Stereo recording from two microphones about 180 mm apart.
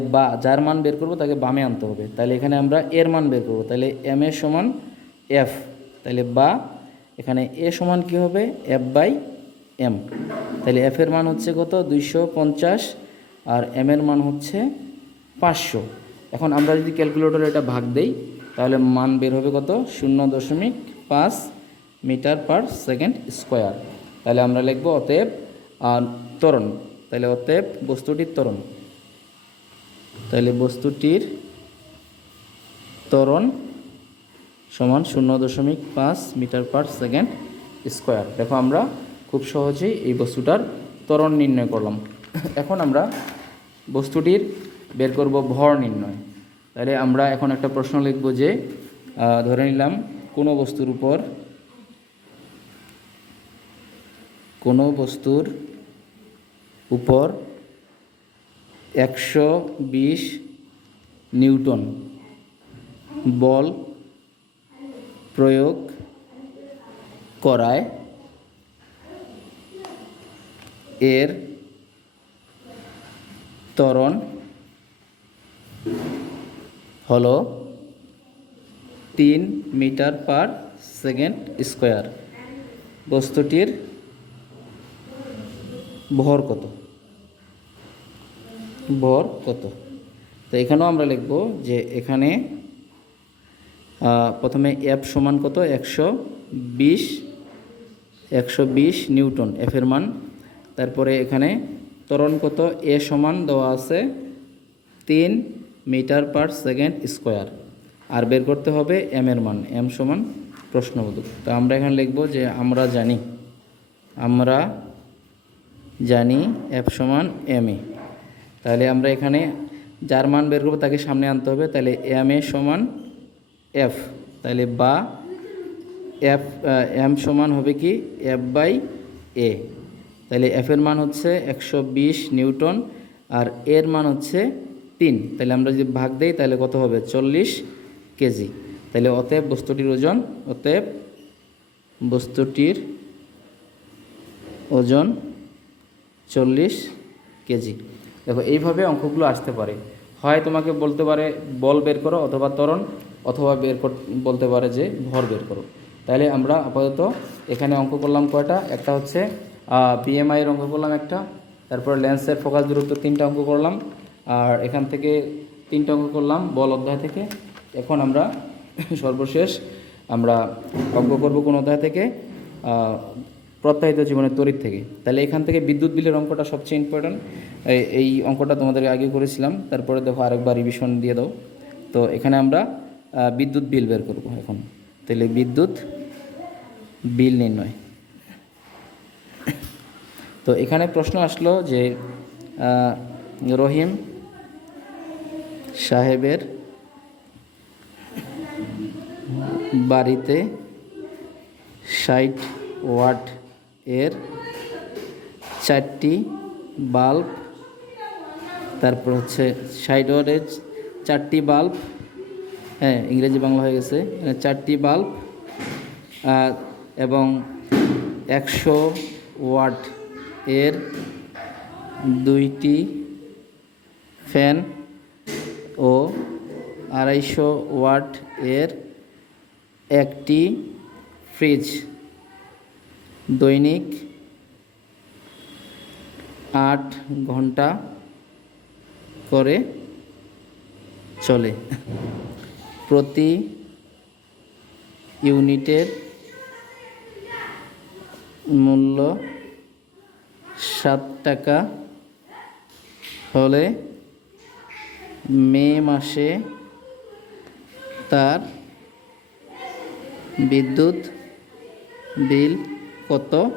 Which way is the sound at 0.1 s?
45° left (ahead or behind).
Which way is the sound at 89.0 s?
45° left (ahead or behind).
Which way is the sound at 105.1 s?
45° left (ahead or behind).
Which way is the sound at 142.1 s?
45° left (ahead or behind).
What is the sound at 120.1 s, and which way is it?
A man's voice, 45° left (ahead or behind).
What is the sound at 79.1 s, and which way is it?
Speech, 50° left (ahead or behind).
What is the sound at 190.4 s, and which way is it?
A man's voice, 35° left (ahead or behind).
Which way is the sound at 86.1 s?
40° left (ahead or behind).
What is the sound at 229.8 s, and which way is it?
Speech, 45° left (ahead or behind).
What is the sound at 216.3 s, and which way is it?
Speech, 55° left (ahead or behind).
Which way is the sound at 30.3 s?
40° left (ahead or behind).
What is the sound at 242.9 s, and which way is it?
Speech, 50° left (ahead or behind).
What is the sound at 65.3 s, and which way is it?
A man's voice, 55° left (ahead or behind).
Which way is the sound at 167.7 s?
45° left (ahead or behind).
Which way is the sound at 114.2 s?
50° left (ahead or behind).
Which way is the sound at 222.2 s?
45° left (ahead or behind).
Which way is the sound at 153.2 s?
25° left (ahead or behind).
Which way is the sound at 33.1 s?
45° left (ahead or behind).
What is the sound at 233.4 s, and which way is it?
Speech, 50° left (ahead or behind).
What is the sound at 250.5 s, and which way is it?
Speech, 50° left (ahead or behind).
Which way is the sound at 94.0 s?
45° left (ahead or behind).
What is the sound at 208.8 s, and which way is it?
A man's voice, 55° left (ahead or behind).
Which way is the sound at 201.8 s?
45° left (ahead or behind).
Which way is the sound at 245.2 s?
50° left (ahead or behind).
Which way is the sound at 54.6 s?
60° left (ahead or behind).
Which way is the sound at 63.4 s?
60° left (ahead or behind).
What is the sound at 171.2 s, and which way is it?
A man's voice, 45° left (ahead or behind).